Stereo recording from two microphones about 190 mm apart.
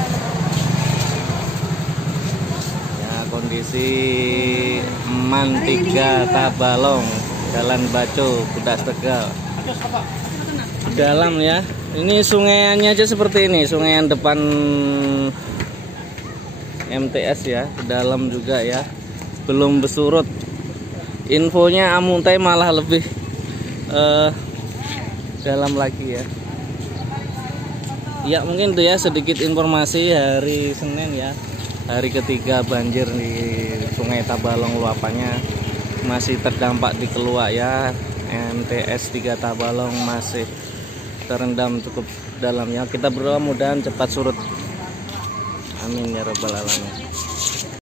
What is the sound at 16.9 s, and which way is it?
Speech, centre (ahead or behind).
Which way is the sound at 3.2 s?
15° right (ahead or behind).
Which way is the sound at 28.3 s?
35° right (ahead or behind).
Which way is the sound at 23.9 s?
30° right (ahead or behind).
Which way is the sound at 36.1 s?
15° right (ahead or behind).